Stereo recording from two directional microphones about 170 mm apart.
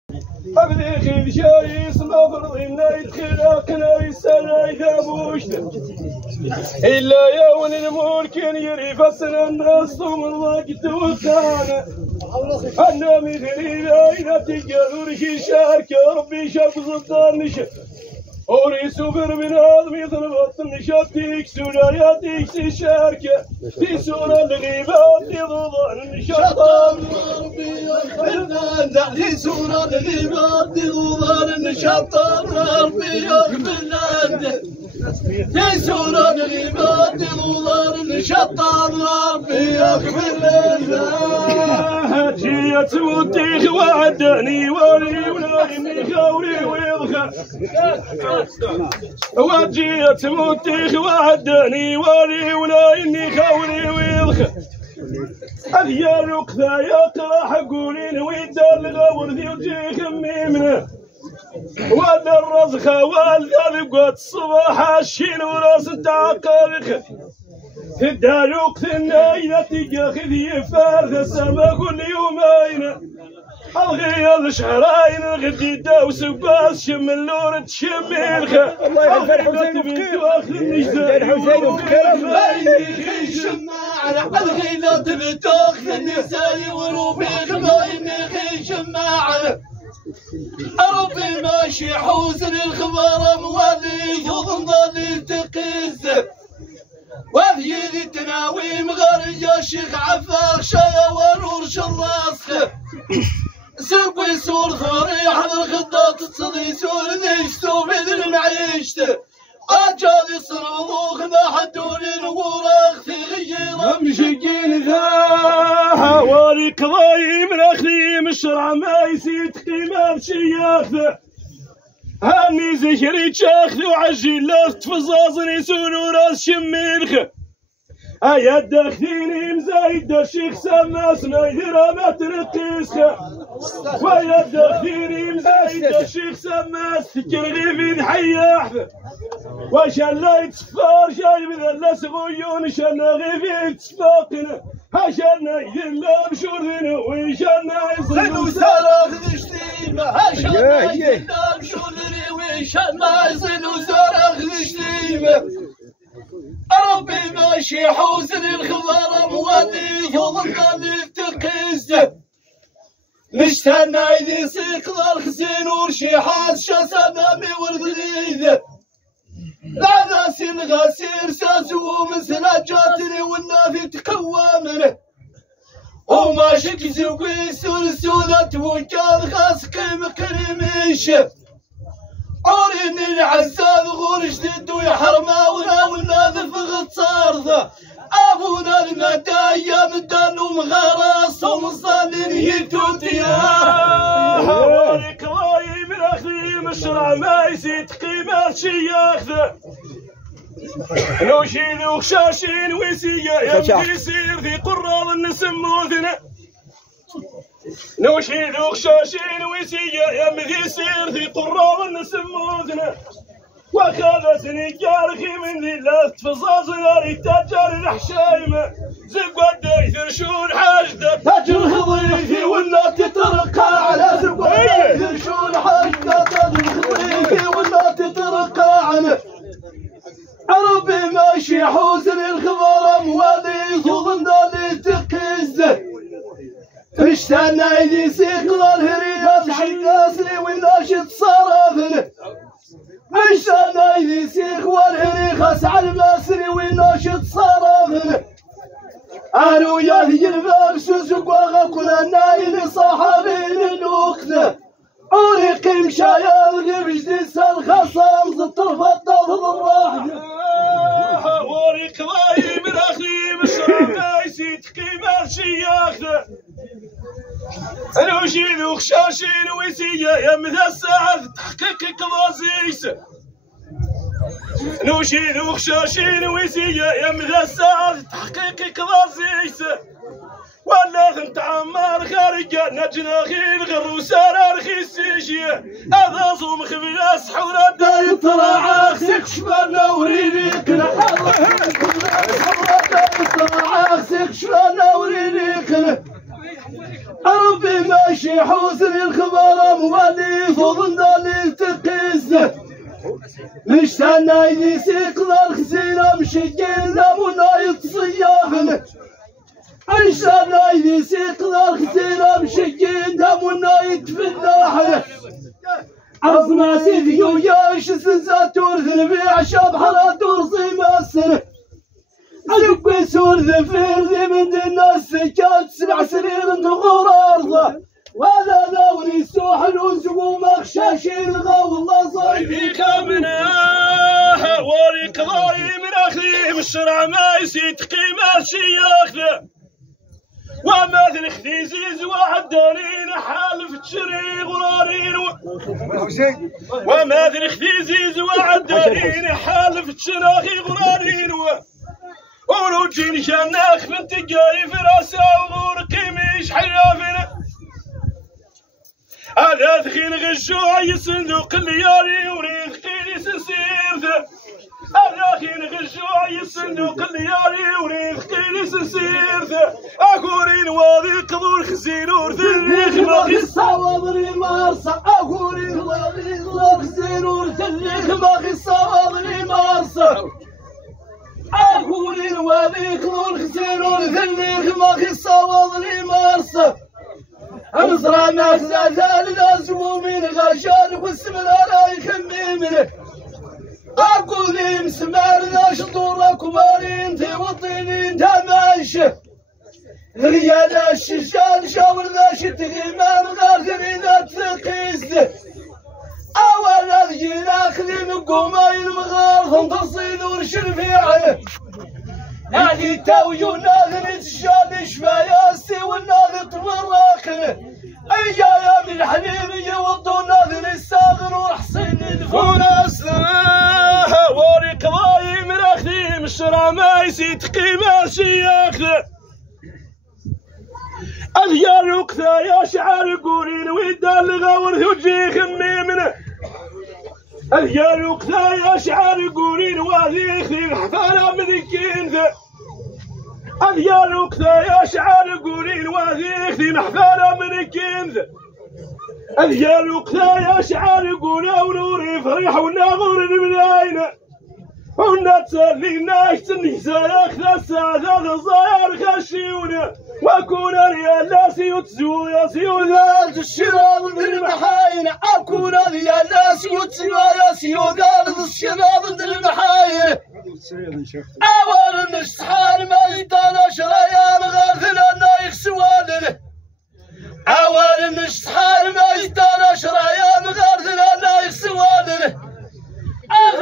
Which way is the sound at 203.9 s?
10° left (ahead or behind).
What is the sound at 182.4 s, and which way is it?
Speech, 5° right (ahead or behind).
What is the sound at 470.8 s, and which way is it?
Speech, 90° right.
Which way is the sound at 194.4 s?
25° left (ahead or behind).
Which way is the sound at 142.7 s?
15° left (ahead or behind).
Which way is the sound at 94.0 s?
10° right (ahead or behind).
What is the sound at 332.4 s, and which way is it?
Chant, centre (ahead or behind).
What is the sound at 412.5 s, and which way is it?
Music, 10° left (ahead or behind).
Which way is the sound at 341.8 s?
25° right (ahead or behind).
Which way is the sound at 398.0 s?
10° left (ahead or behind).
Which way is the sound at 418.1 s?
10° left (ahead or behind).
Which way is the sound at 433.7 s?
Centre (ahead or behind).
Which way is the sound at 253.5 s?
Centre (ahead or behind).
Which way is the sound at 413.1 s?
15° left (ahead or behind).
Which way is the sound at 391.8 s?
5° left (ahead or behind).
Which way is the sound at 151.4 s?
10° right (ahead or behind).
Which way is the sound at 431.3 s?
5° left (ahead or behind).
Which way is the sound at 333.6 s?
35° right (ahead or behind).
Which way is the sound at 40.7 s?
25° right (ahead or behind).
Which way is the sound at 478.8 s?
5° right (ahead or behind).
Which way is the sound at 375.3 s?
5° left (ahead or behind).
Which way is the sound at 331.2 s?
20° left (ahead or behind).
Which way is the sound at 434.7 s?
10° left (ahead or behind).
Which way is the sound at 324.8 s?
10° right (ahead or behind).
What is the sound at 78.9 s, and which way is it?
A man's voice, 85° left.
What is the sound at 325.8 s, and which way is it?
Male singing, 5° left (ahead or behind).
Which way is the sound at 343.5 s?
Centre (ahead or behind).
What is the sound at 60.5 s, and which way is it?
Speech, 5° right (ahead or behind).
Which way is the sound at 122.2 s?
5° left (ahead or behind).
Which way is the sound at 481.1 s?
10° right (ahead or behind).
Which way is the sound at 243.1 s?
5° left (ahead or behind).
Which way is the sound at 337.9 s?
30° right (ahead or behind).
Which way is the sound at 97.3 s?
5° right (ahead or behind).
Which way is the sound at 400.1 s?
15° left (ahead or behind).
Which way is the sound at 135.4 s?
60° left (ahead or behind).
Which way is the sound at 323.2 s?
15° right (ahead or behind).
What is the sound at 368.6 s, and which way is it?
Male singing, 15° right (ahead or behind).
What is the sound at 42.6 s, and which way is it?
Male singing, centre (ahead or behind).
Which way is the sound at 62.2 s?
Centre (ahead or behind).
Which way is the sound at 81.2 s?
75° left (ahead or behind).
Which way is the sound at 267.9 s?
5° left (ahead or behind).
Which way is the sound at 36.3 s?
30° right (ahead or behind).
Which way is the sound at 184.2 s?
5° right (ahead or behind).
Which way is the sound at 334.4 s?
Centre (ahead or behind).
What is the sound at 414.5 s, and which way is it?
Male singing, 10° left (ahead or behind).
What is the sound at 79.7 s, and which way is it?
A man's voice, 75° left (ahead or behind).